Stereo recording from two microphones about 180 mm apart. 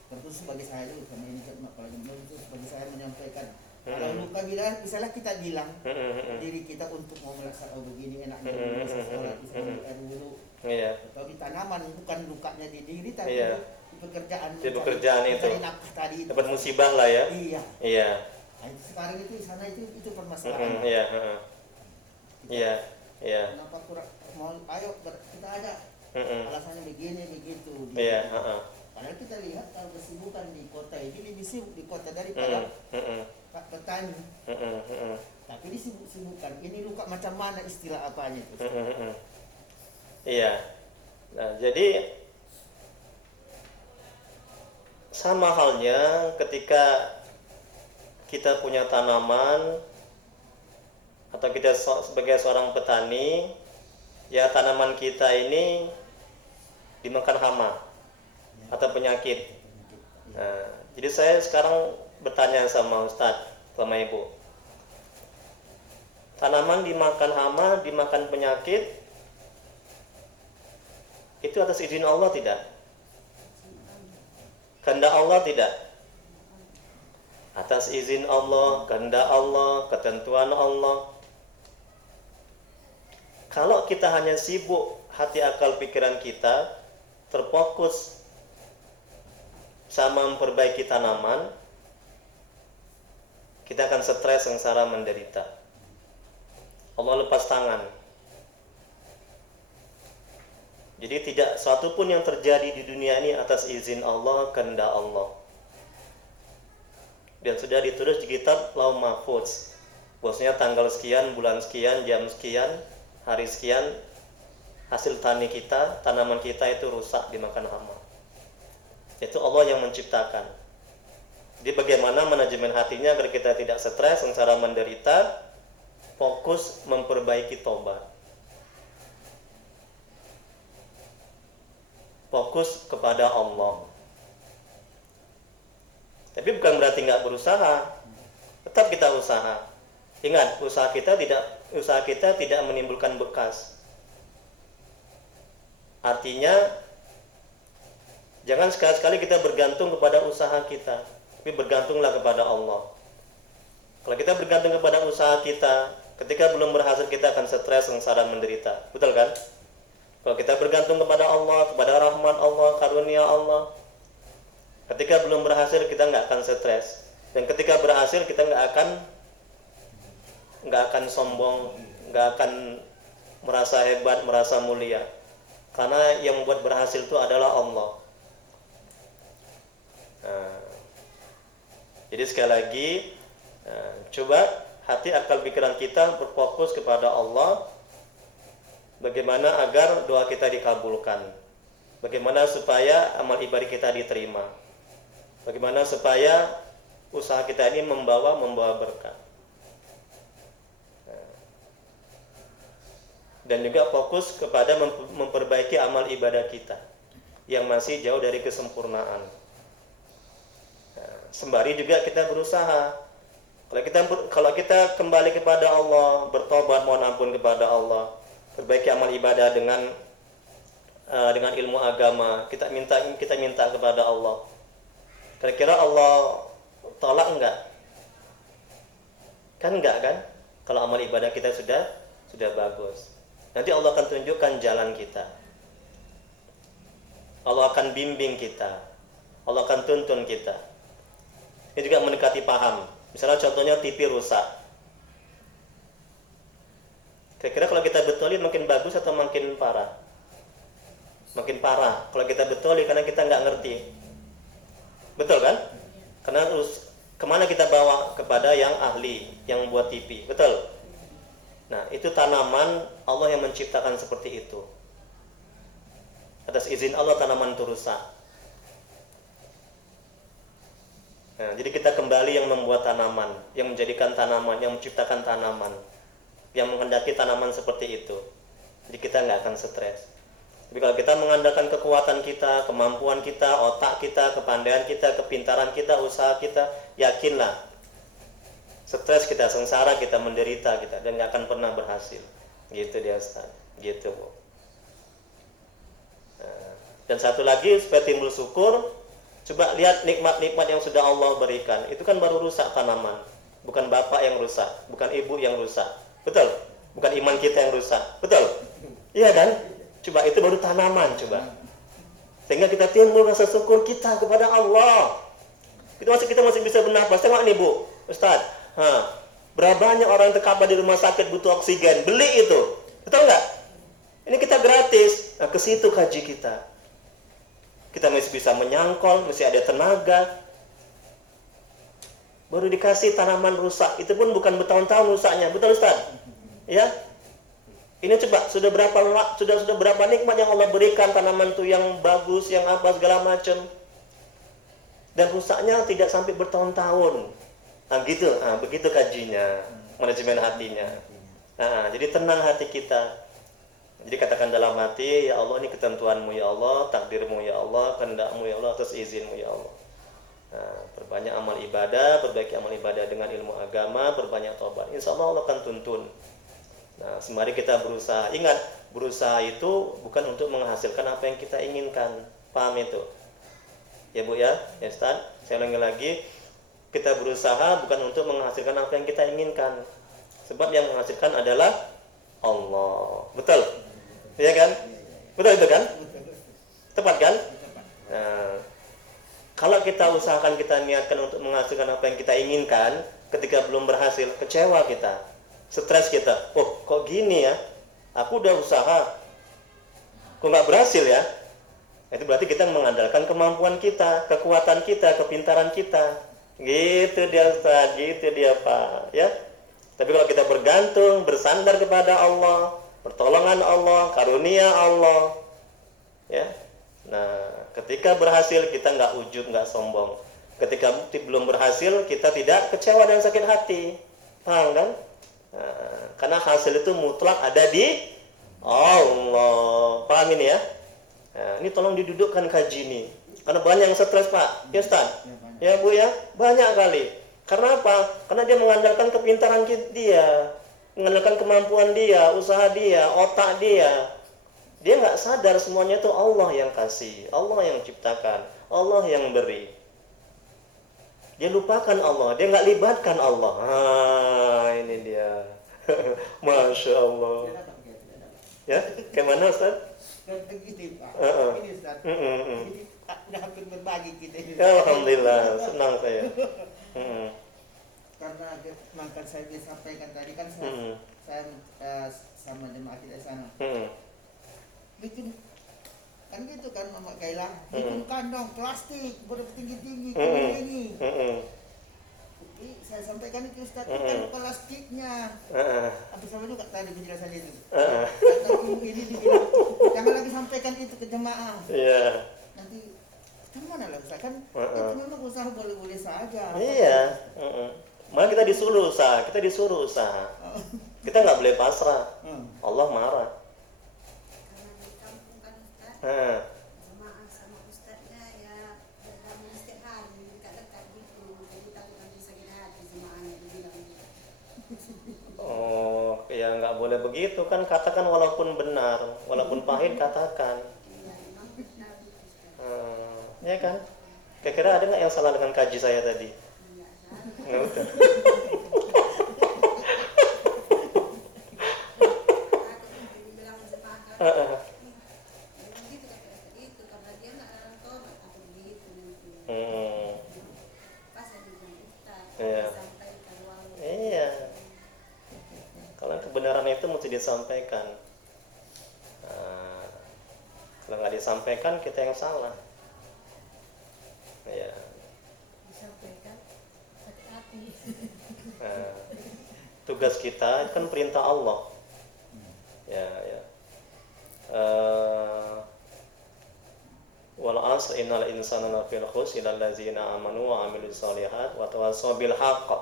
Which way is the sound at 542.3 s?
45° left (ahead or behind).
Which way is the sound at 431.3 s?
45° left (ahead or behind).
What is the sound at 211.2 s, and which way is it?
A man's voice, 45° left (ahead or behind).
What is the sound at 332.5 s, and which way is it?
A man's voice, 45° left (ahead or behind).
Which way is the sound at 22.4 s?
45° left (ahead or behind).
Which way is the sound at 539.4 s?
45° left (ahead or behind).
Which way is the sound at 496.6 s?
45° left (ahead or behind).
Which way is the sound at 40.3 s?
45° left (ahead or behind).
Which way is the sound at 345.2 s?
45° left (ahead or behind).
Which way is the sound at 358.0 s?
45° left (ahead or behind).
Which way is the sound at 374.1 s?
45° left (ahead or behind).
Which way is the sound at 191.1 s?
45° left (ahead or behind).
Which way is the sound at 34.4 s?
45° left (ahead or behind).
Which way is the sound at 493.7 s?
45° left (ahead or behind).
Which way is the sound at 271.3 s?
45° left (ahead or behind).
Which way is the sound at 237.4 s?
45° left (ahead or behind).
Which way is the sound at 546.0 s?
45° left (ahead or behind).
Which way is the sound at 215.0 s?
45° left (ahead or behind).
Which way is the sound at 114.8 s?
45° left (ahead or behind).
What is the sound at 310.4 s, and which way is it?
A man's voice, 45° left (ahead or behind).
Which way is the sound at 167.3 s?
45° left (ahead or behind).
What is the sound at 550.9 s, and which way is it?
A man's voice, 45° left (ahead or behind).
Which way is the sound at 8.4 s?
45° left (ahead or behind).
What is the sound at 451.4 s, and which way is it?
Speech, 45° left (ahead or behind).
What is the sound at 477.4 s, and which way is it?
Speech, 45° left (ahead or behind).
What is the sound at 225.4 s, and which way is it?
Speech, 45° left (ahead or behind).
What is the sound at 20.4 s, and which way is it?
A woman's voice, 45° left (ahead or behind).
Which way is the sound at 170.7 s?
45° left (ahead or behind).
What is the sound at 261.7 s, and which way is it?
A man's voice, 45° left (ahead or behind).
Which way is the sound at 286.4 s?
45° left (ahead or behind).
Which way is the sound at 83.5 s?
45° left (ahead or behind).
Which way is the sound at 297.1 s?
45° left (ahead or behind).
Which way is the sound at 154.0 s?
45° left (ahead or behind).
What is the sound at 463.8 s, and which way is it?
A man's voice, 45° left (ahead or behind).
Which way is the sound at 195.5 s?
45° left (ahead or behind).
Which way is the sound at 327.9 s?
45° left (ahead or behind).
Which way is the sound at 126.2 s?
45° left (ahead or behind).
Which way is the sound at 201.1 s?
45° left (ahead or behind).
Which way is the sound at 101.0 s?
45° left (ahead or behind).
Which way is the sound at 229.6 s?
45° left (ahead or behind).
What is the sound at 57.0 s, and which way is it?
A man's voice, 45° left (ahead or behind).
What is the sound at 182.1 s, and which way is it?
Speech, 45° left (ahead or behind).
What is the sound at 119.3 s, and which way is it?
A man's voice, 45° left (ahead or behind).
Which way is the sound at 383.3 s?
45° left (ahead or behind).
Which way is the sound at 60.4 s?
45° left (ahead or behind).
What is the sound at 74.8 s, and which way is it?
A man's voice, 45° left (ahead or behind).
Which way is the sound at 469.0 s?
45° left (ahead or behind).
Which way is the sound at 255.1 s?
45° left (ahead or behind).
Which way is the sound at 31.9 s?
45° left (ahead or behind).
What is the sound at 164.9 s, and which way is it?
A man's voice, 45° left (ahead or behind).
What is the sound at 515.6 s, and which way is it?
Speech, 45° left (ahead or behind).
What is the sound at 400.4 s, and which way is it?
Speech, 45° left (ahead or behind).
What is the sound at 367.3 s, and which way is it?
A man's voice, 45° left (ahead or behind).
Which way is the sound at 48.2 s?
45° left (ahead or behind).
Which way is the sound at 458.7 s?
45° left (ahead or behind).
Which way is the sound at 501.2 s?
45° left (ahead or behind).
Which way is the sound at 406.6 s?
45° left (ahead or behind).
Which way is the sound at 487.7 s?
45° left (ahead or behind).